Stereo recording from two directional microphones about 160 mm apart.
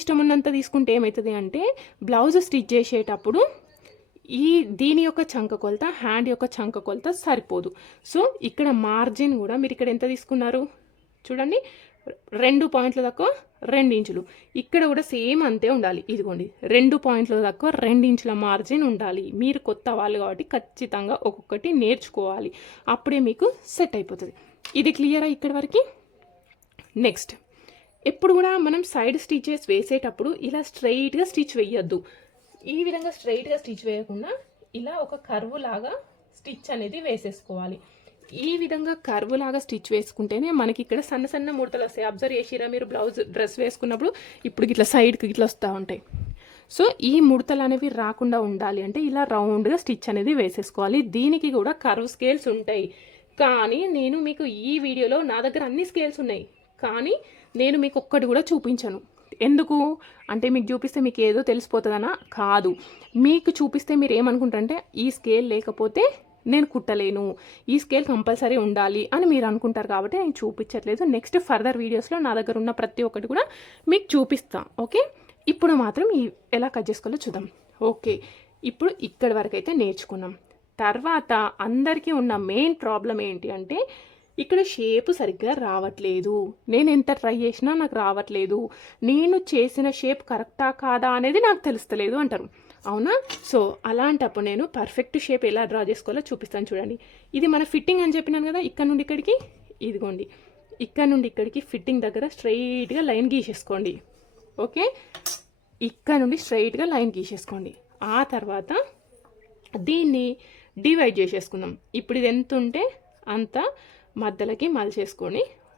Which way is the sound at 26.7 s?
55° left (ahead or behind).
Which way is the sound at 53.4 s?
90° left.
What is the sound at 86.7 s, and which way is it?
A woman's voice, 25° left (ahead or behind).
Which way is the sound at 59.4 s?
10° left (ahead or behind).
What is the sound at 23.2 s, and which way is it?
A woman's voice, 45° left (ahead or behind).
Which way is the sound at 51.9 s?
60° left (ahead or behind).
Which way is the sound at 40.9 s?
65° left (ahead or behind).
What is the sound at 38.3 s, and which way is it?
Speech, 80° left.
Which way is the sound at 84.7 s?
50° left (ahead or behind).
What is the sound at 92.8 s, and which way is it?
A woman's voice, 25° left (ahead or behind).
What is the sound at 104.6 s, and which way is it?
A woman's voice, 25° left (ahead or behind).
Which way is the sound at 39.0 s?
50° left (ahead or behind).